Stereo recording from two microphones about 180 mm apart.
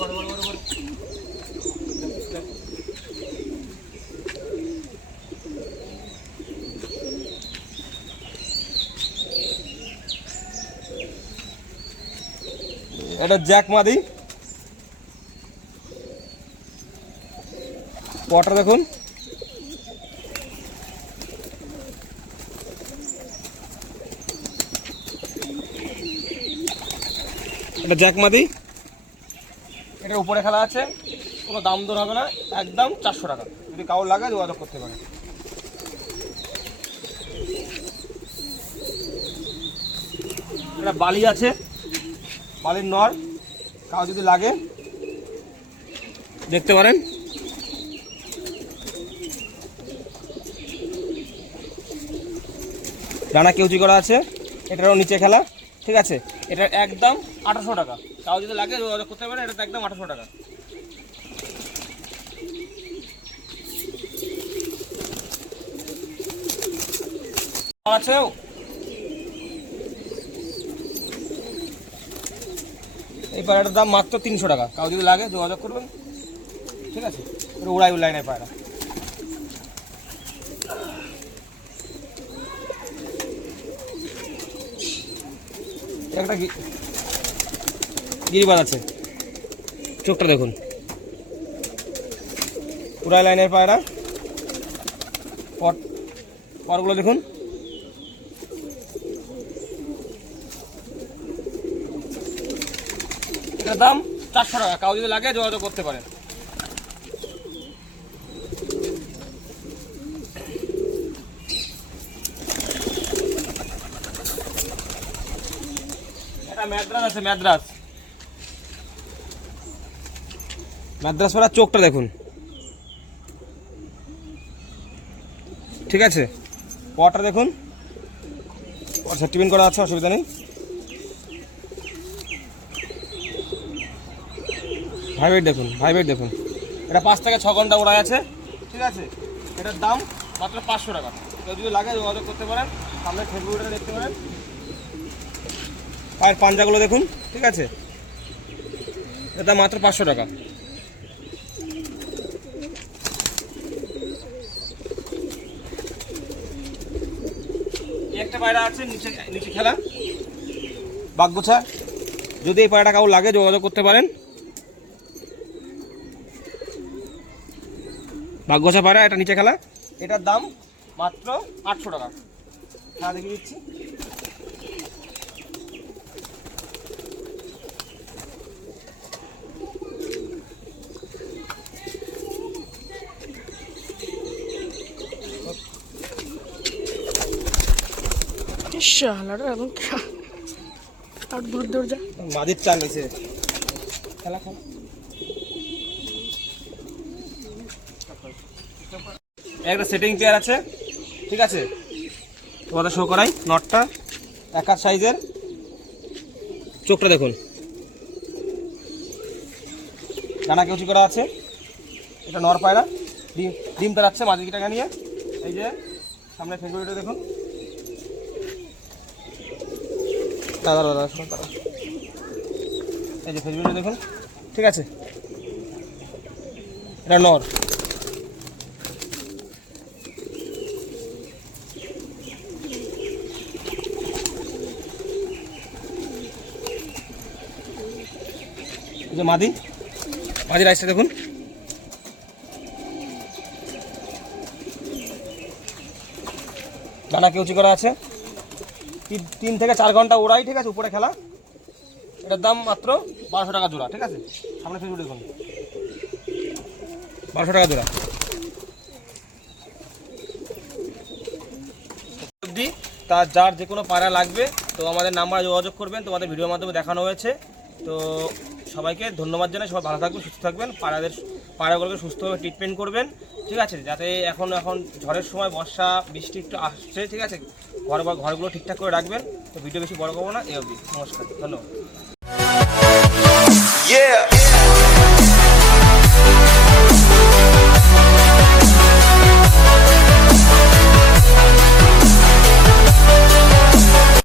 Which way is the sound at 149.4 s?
60° left (ahead or behind).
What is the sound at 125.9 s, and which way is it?
Speech, 65° left (ahead or behind).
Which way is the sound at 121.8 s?
60° left (ahead or behind).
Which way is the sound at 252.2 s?
25° left (ahead or behind).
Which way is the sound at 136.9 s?
45° left (ahead or behind).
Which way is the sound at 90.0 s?
55° left (ahead or behind).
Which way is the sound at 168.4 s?
50° left (ahead or behind).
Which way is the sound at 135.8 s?
70° left (ahead or behind).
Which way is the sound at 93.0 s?
45° left (ahead or behind).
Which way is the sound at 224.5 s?
45° left (ahead or behind).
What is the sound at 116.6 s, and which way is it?
Speech, 5° left (ahead or behind).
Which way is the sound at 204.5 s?
30° left (ahead or behind).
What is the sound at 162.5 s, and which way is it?
Speech, 50° left (ahead or behind).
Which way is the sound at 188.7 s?
Centre (ahead or behind).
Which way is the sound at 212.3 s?
20° left (ahead or behind).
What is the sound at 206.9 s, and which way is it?
Speech, 55° left (ahead or behind).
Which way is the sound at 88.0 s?
30° left (ahead or behind).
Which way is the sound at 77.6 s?
Centre (ahead or behind).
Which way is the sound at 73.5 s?
30° left (ahead or behind).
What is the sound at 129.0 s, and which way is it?
Speech, 55° left (ahead or behind).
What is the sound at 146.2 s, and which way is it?
Speech, 50° left (ahead or behind).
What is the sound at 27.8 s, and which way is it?
Speech, 40° left (ahead or behind).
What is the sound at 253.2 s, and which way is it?
Speech, 5° left (ahead or behind).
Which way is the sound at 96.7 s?
45° left (ahead or behind).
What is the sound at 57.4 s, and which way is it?
Speech, 20° left (ahead or behind).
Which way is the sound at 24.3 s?
30° left (ahead or behind).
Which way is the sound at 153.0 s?
25° left (ahead or behind).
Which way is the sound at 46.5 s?
65° left (ahead or behind).